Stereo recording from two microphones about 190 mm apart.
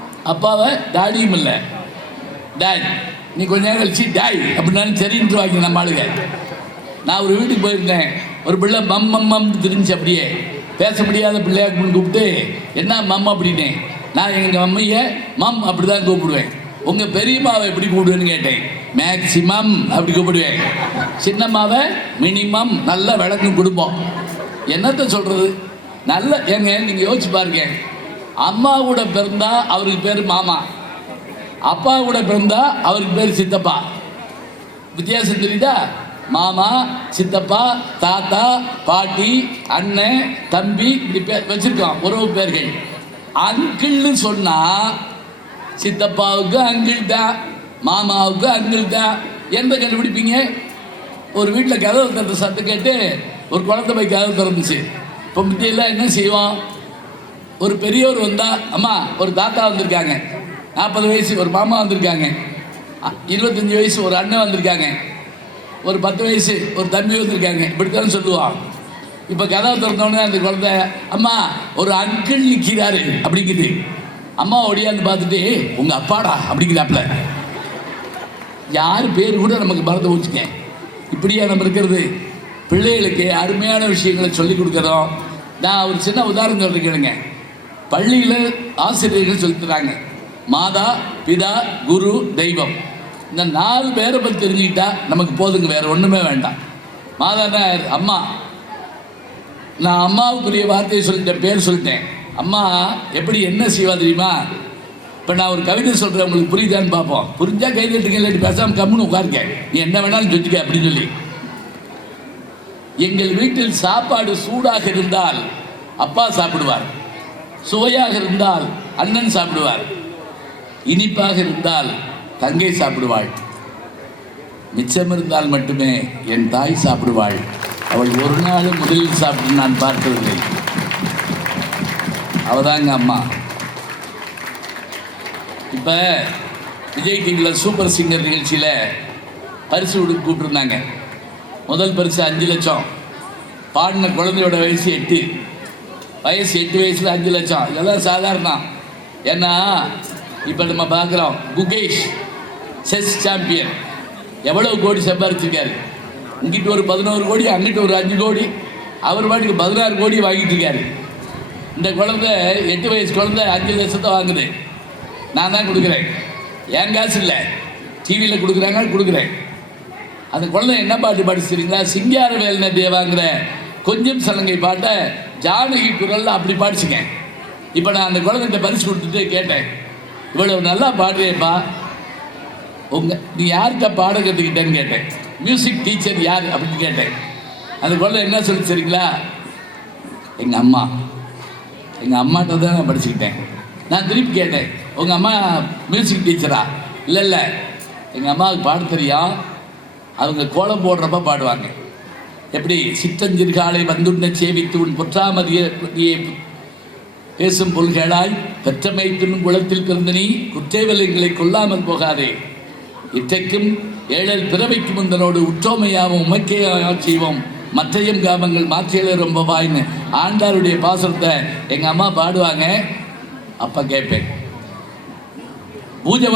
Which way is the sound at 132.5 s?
25° right (ahead or behind).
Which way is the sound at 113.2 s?
25° right (ahead or behind).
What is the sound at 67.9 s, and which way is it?
A man's voice, 25° right (ahead or behind).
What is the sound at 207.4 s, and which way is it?
A man's voice, 25° right (ahead or behind).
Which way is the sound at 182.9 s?
25° right (ahead or behind).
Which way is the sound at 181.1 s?
25° right (ahead or behind).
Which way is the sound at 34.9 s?
25° right (ahead or behind).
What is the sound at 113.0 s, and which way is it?
A man's voice, 25° right (ahead or behind).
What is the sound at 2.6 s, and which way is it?
A man's voice, 25° right (ahead or behind).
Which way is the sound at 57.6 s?
25° right (ahead or behind).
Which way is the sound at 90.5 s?
25° right (ahead or behind).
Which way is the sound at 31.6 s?
25° right (ahead or behind).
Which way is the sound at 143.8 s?
25° right (ahead or behind).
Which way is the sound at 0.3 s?
25° right (ahead or behind).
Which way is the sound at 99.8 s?
25° right (ahead or behind).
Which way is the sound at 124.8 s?
25° right (ahead or behind).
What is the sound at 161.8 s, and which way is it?
A man's voice, 25° right (ahead or behind).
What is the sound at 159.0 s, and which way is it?
A man's voice, 25° right (ahead or behind).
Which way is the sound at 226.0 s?
25° right (ahead or behind).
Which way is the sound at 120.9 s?
25° right (ahead or behind).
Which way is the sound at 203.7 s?
25° right (ahead or behind).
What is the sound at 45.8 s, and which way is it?
A man's voice, 25° right (ahead or behind).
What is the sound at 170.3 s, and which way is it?
A man's voice, 25° right (ahead or behind).